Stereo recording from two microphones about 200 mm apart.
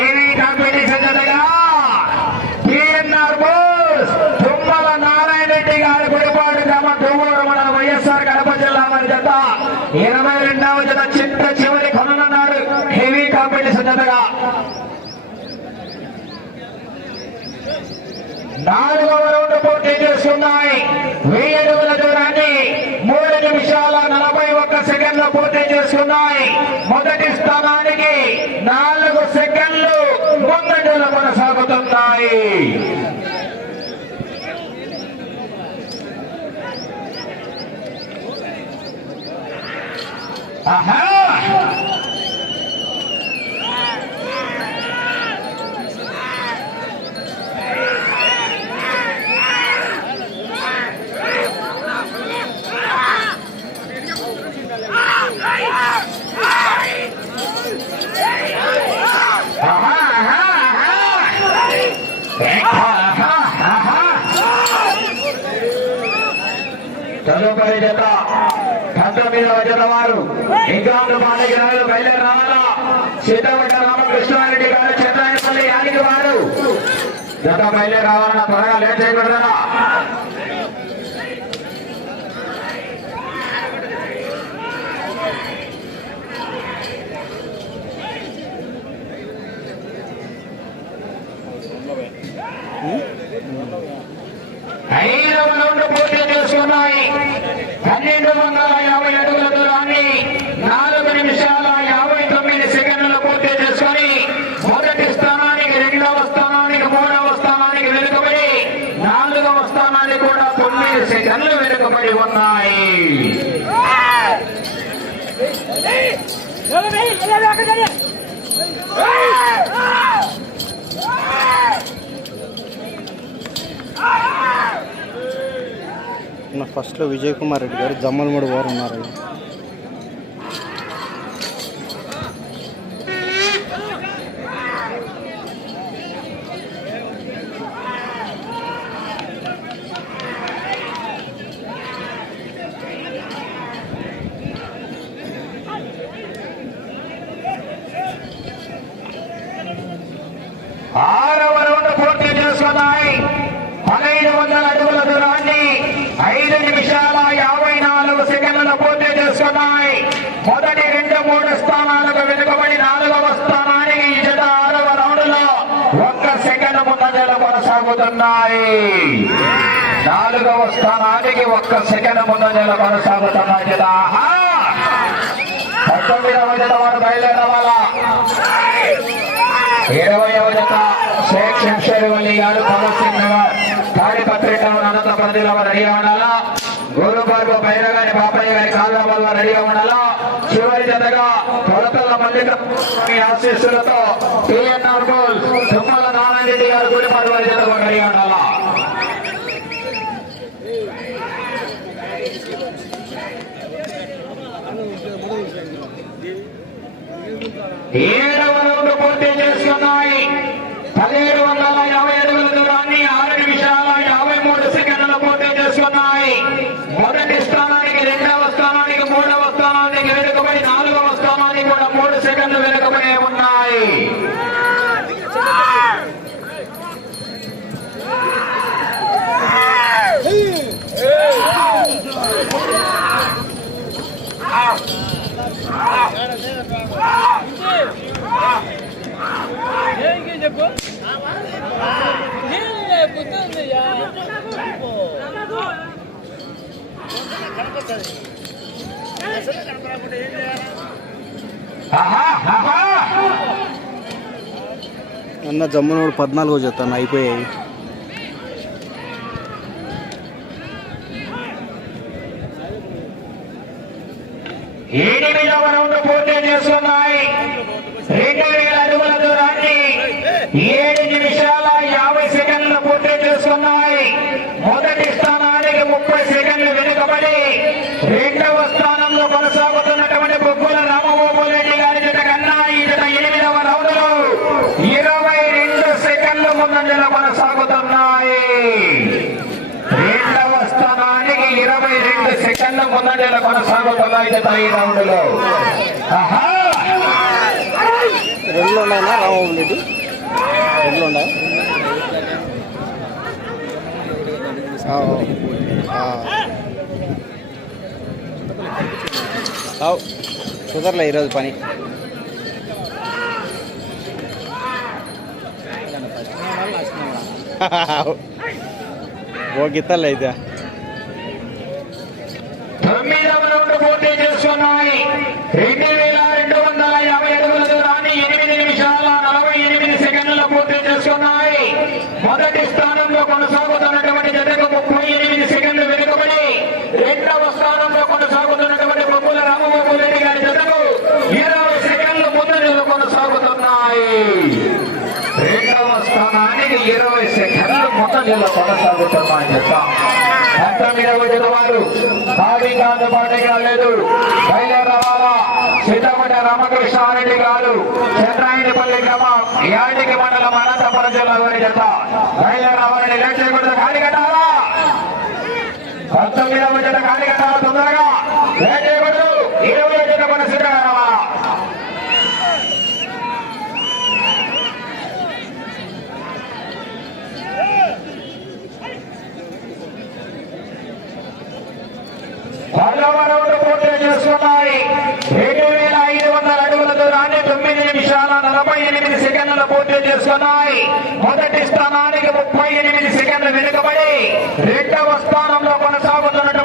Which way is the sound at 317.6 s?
5° right (ahead or behind).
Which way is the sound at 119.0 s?
5° right (ahead or behind).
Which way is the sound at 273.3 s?
40° right (ahead or behind).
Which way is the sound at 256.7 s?
15° left (ahead or behind).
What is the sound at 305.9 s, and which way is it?
Speech, centre (ahead or behind).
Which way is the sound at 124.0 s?
10° right (ahead or behind).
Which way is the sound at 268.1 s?
40° right (ahead or behind).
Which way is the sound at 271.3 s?
40° right (ahead or behind).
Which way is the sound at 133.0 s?
60° right (ahead or behind).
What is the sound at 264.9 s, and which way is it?
A man's voice, 40° right (ahead or behind).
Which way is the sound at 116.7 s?
10° left (ahead or behind).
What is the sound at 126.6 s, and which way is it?
Speech, 5° left (ahead or behind).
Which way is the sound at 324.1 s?
25° left (ahead or behind).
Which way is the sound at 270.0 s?
50° left (ahead or behind).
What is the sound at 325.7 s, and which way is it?
A man's voice, 25° left (ahead or behind).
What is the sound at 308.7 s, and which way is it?
Speech, centre (ahead or behind).